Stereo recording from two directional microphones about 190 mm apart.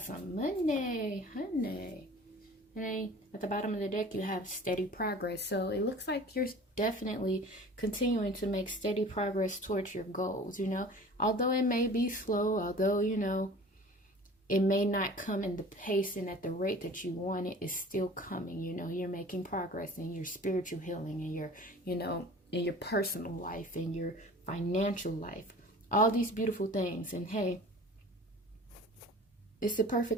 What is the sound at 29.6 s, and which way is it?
A woman's voice, 45° left (ahead or behind).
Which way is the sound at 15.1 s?
45° left (ahead or behind).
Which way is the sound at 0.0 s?
40° left (ahead or behind).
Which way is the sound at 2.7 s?
45° left (ahead or behind).